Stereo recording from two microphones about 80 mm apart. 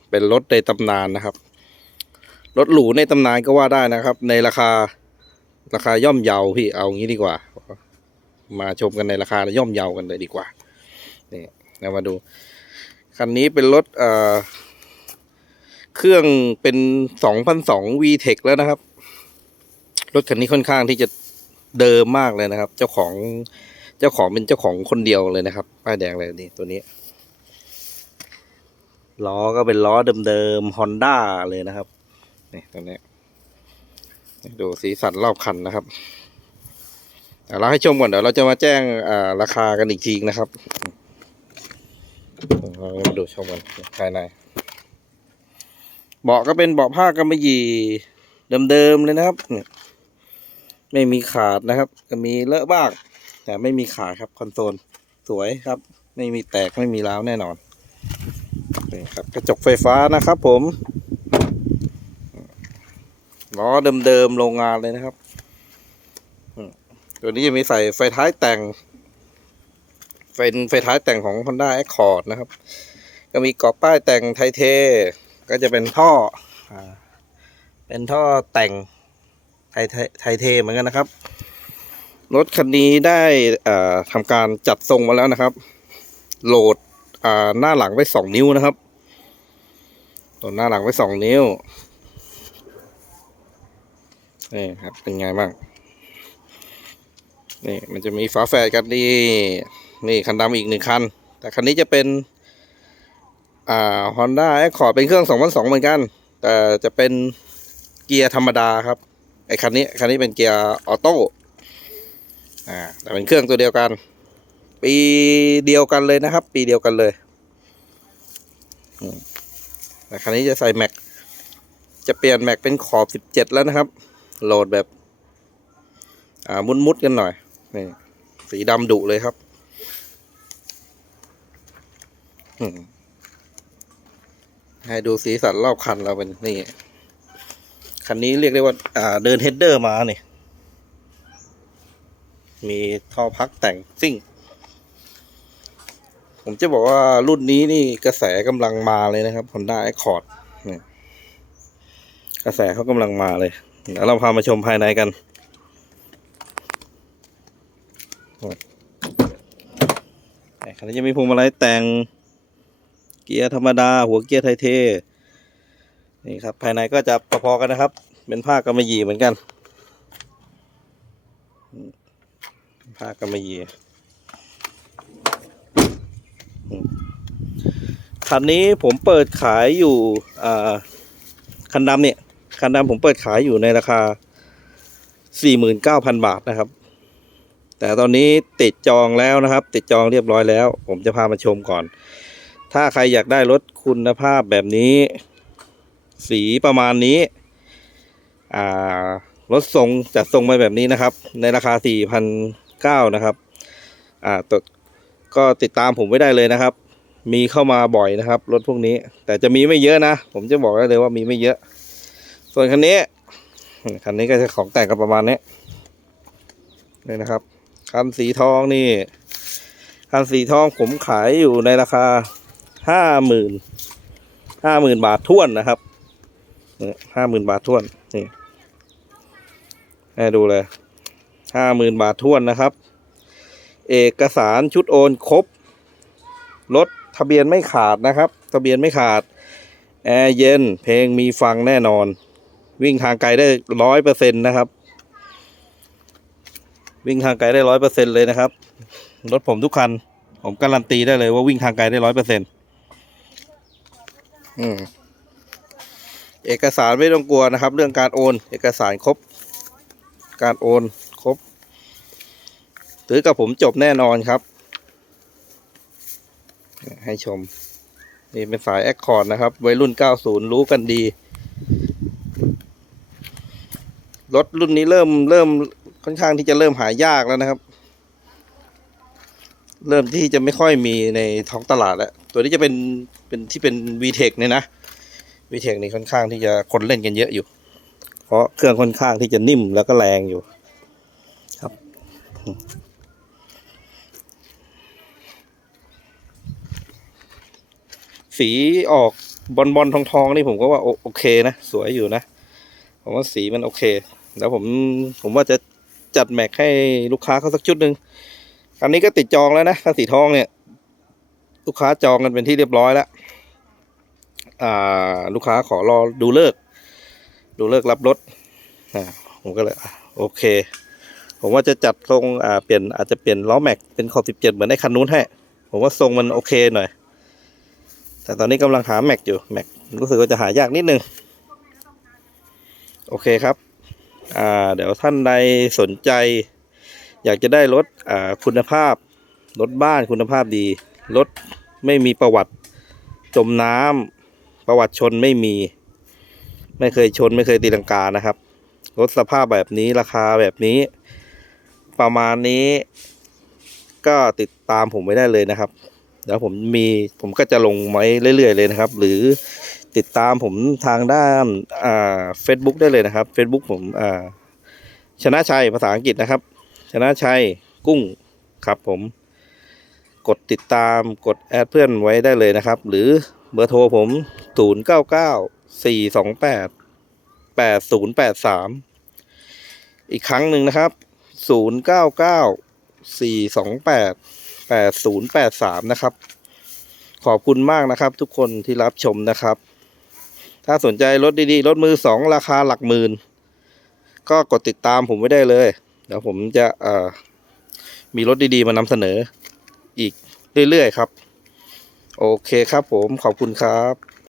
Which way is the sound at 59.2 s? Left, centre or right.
Centre.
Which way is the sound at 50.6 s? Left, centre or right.
Centre.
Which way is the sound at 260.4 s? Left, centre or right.
Centre.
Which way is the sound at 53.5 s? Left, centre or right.
Left.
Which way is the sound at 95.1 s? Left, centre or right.
Left.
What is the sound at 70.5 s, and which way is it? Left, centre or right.
Speech, centre.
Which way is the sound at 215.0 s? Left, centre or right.
Right.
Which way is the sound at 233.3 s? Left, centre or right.
Centre.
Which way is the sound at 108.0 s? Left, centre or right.
Centre.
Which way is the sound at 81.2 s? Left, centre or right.
Right.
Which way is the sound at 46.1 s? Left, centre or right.
Centre.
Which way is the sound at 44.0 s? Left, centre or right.
Centre.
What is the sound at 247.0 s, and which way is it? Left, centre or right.
Speech, centre.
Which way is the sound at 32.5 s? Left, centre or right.
Right.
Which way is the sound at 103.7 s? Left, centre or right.
Centre.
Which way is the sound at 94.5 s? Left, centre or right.
Left.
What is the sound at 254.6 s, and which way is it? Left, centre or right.
Speech, right.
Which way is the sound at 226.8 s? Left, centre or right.
Right.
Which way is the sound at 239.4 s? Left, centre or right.
Right.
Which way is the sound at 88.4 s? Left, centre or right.
Centre.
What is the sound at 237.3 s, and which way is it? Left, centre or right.
Speech, right.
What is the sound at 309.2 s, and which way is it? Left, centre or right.
Speech, centre.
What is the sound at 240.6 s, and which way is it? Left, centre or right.
Speech, right.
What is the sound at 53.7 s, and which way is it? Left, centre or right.
Speech, left.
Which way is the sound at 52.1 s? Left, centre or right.
Left.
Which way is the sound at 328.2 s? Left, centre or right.
Centre.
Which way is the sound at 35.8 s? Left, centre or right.
Right.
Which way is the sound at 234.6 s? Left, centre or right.
Right.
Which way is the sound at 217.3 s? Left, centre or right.
Centre.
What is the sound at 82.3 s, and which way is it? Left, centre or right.
Speech, centre.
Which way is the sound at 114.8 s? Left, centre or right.
Centre.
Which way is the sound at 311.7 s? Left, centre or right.
Centre.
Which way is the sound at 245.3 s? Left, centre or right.
Centre.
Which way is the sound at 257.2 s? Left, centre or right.
Centre.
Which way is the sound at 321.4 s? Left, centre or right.
Right.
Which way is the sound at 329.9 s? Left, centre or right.
Right.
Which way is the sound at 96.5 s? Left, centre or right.
Centre.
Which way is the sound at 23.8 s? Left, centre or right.
Centre.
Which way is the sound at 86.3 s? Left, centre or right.
Centre.